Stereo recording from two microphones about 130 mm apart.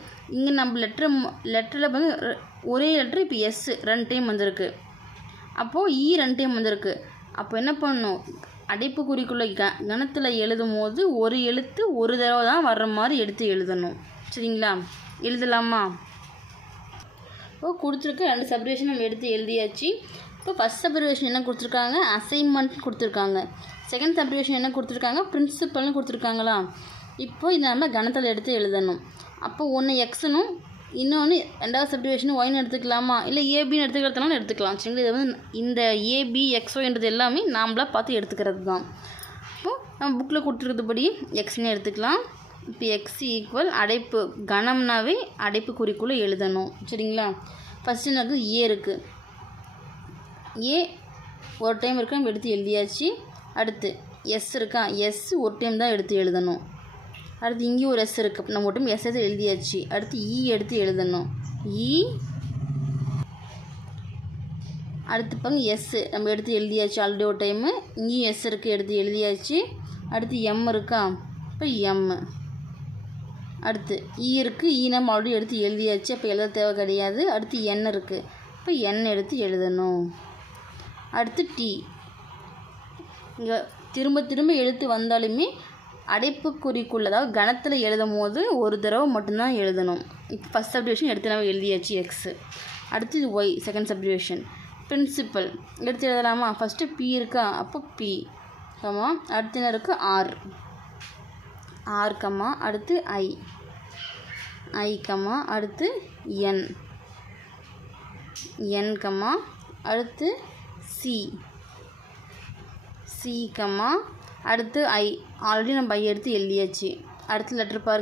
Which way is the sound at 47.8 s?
30° left (ahead or behind).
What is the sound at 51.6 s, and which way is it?
A woman's voice, 35° left (ahead or behind).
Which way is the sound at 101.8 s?
20° left (ahead or behind).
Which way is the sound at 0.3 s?
25° left (ahead or behind).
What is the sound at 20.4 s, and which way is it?
A woman's voice, 45° left (ahead or behind).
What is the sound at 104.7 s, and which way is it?
A woman's voice, 25° left (ahead or behind).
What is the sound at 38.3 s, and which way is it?
A woman's voice, 20° left (ahead or behind).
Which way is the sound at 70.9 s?
30° left (ahead or behind).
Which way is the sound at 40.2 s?
15° left (ahead or behind).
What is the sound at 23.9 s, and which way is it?
A woman's voice, 25° left (ahead or behind).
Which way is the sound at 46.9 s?
40° left (ahead or behind).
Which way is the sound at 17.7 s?
35° left (ahead or behind).